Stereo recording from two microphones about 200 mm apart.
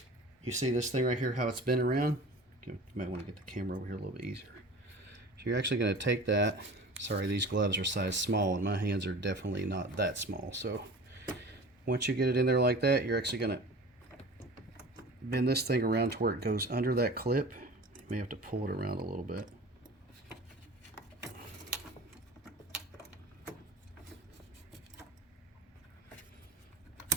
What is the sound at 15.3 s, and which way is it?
Speech, 55° right (ahead or behind).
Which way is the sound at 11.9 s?
55° right (ahead or behind).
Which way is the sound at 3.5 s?
45° right (ahead or behind).